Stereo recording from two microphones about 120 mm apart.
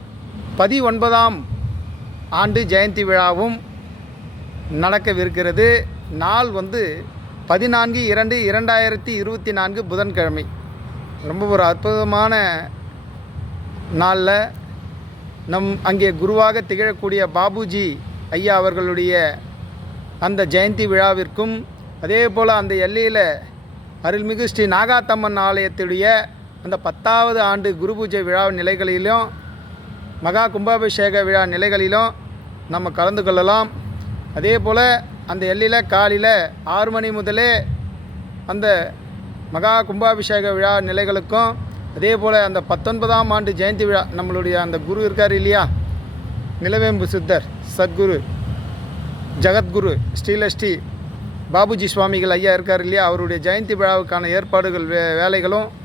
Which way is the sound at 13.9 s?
35° right (ahead or behind).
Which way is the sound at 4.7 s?
35° right (ahead or behind).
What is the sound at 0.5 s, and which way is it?
Speech, 40° right (ahead or behind).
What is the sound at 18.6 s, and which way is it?
A man's voice, 35° right (ahead or behind).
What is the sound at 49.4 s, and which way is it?
Speech, 40° right (ahead or behind).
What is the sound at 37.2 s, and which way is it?
Speech, 40° right (ahead or behind).